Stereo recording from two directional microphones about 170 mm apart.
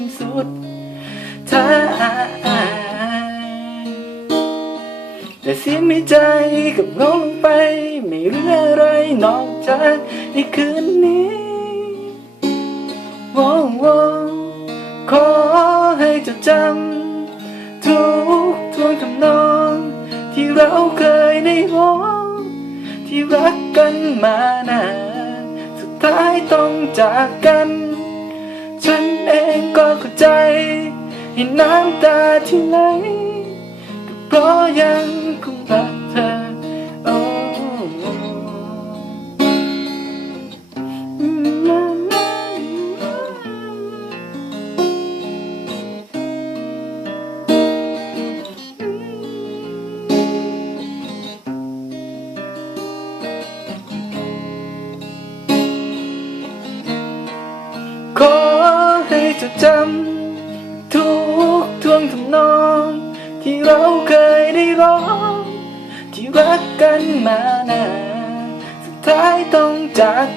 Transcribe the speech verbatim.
สุดท้ายแต่เสียงในใจกับน้องลงไปไม่เหลืออะไรนอกจากในคืนนี้โอ้โอ้ขอให้จดจำทุกทวนคำนองที่เราเคยได้ร้องที่รักกันมานานสุดท้ายต้องจากกันฉันเองก็เข้าใจให้น้ำตาที่ไหลก็เพราะยังคงรักเธอโอ้ขอให้จดจำทุกทวงทำนองที่เราเคยได้ร้องที่รักกันมานานสุดท้ายต้องจาก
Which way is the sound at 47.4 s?
30° left (ahead or behind).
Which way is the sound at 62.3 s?
5° left (ahead or behind).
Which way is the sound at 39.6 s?
35° left (ahead or behind).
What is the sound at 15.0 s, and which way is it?
Music, 10° left (ahead or behind).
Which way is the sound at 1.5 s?
10° left (ahead or behind).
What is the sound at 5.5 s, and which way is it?
Music, 5° left (ahead or behind).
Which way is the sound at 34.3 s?
5° left (ahead or behind).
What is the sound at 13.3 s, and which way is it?
Music, 10° left (ahead or behind).